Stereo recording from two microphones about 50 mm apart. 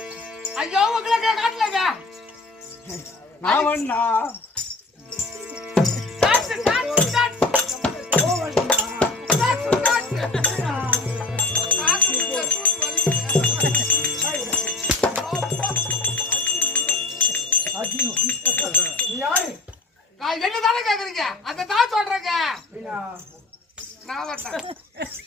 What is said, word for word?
ஐயோ உங்களை காட்டலங்க நான் வண்ணா காட்டு காட்டு காட்டு ஓ வண்ணா காட்டு காட்டு காட்டு அஜினோ யாரு நான் என்ன தான கேக்குறீங்க அந்த தான் சொல்றேங்க நான் வட்டா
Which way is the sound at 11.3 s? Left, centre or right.
Left.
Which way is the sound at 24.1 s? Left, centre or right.
Centre.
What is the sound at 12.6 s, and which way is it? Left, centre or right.
Music, left.